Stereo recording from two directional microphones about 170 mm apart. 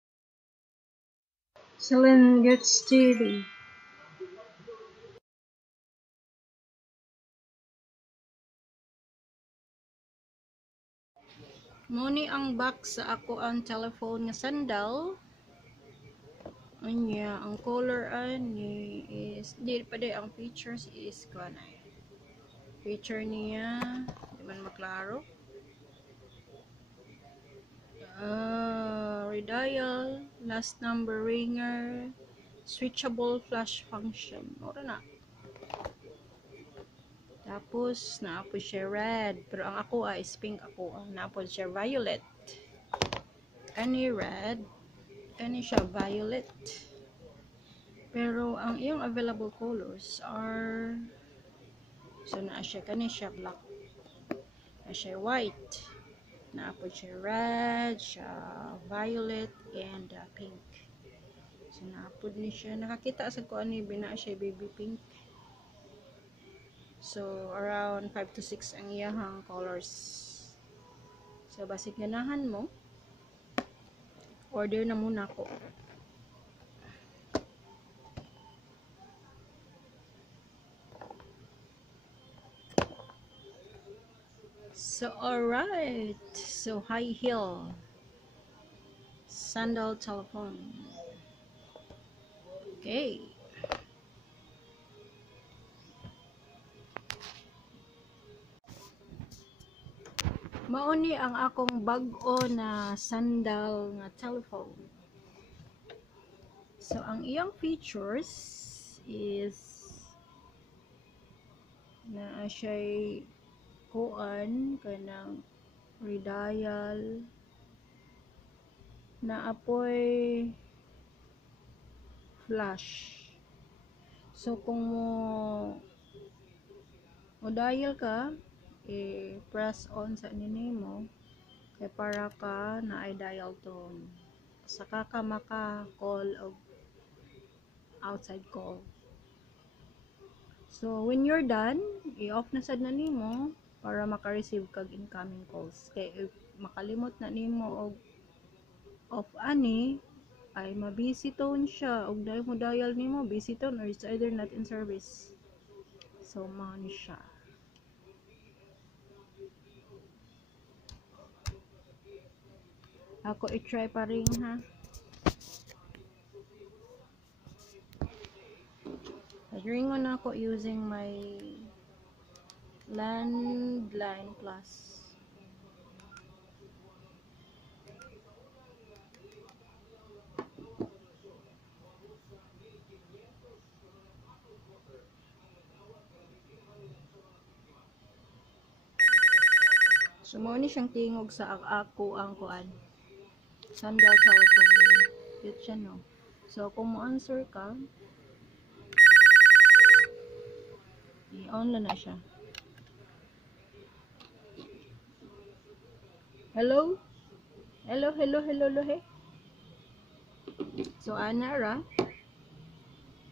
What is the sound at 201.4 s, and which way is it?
A woman's voice, 5° right (ahead or behind).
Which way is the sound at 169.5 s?
10° right (ahead or behind).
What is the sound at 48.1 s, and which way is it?
Speech, centre (ahead or behind).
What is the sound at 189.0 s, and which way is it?
Telephone bell ringing, 5° left (ahead or behind).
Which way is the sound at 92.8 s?
5° right (ahead or behind).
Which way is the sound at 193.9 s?
10° left (ahead or behind).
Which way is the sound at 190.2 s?
15° right (ahead or behind).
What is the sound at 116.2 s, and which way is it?
Speech, 10° left (ahead or behind).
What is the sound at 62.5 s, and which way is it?
Speech, 5° right (ahead or behind).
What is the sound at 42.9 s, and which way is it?
Computer keyboard, 5° right (ahead or behind).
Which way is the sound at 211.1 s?
5° right (ahead or behind).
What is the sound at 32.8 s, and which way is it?
Speech, 5° right (ahead or behind).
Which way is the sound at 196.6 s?
5° right (ahead or behind).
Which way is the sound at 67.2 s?
5° right (ahead or behind).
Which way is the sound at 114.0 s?
5° left (ahead or behind).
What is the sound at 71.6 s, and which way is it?
Speech, 5° right (ahead or behind).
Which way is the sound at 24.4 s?
Centre (ahead or behind).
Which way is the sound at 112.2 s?
Centre (ahead or behind).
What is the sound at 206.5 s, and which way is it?
A woman's voice, centre (ahead or behind).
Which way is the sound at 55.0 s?
5° right (ahead or behind).